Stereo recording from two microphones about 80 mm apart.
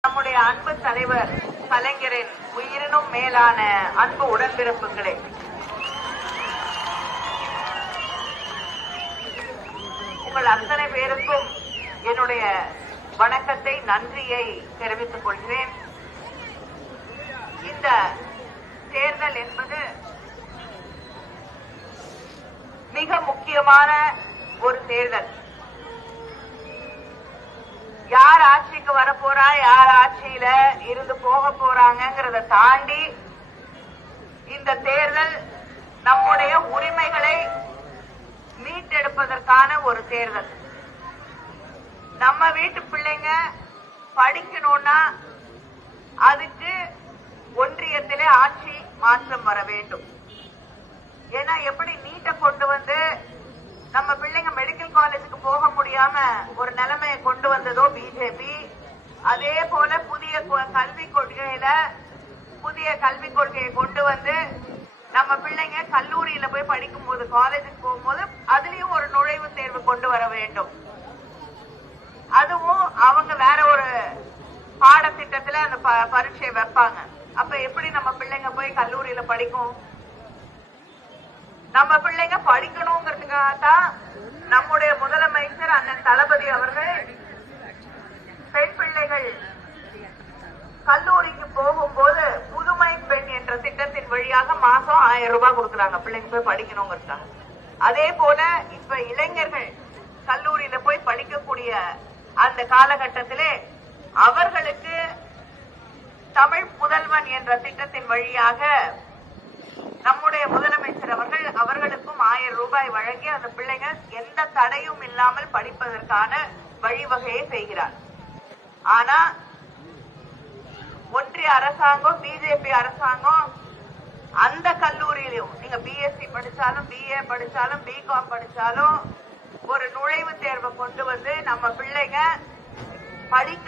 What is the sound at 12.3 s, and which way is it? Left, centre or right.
A man's voice, centre.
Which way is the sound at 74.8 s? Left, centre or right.
Centre.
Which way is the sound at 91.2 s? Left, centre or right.
Left.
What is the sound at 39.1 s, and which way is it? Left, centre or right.
A man's voice, centre.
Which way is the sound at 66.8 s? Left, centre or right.
Centre.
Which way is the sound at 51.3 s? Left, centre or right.
Left.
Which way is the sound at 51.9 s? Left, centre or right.
Left.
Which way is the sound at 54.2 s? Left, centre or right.
Left.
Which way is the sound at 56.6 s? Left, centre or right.
Left.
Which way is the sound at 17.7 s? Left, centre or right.
Centre.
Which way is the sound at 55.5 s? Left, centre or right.
Left.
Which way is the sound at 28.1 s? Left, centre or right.
Centre.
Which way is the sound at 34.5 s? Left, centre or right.
Centre.